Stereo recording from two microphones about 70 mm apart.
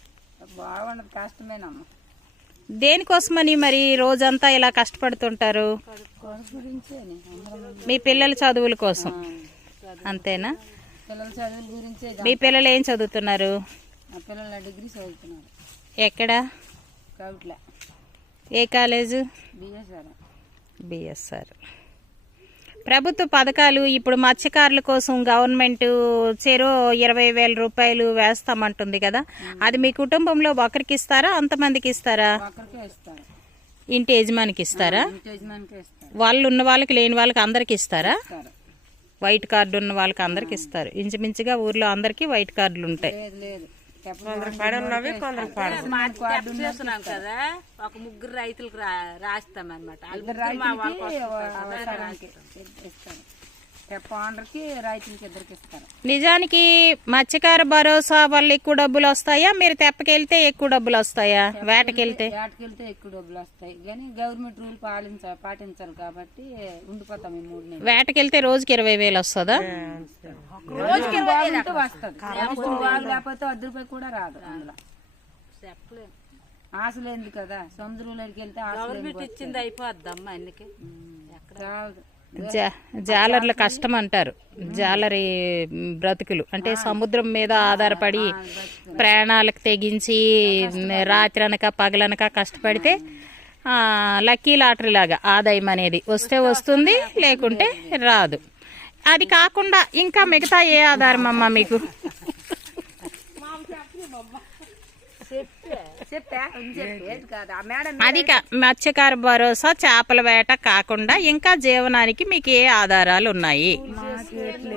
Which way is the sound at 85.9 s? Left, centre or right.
Right.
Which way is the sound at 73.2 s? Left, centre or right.
Right.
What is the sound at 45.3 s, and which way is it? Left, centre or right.
A woman's voice, centre.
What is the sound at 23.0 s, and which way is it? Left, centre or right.
A woman's voice, right.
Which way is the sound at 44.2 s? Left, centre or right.
Right.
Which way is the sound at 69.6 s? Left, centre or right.
Right.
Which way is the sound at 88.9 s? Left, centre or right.
Right.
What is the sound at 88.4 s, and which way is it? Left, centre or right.
Speech, right.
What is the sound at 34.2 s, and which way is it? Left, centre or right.
A woman's voice, right.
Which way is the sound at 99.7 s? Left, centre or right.
Right.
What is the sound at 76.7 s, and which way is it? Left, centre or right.
Speech, right.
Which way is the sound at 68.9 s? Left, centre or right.
Right.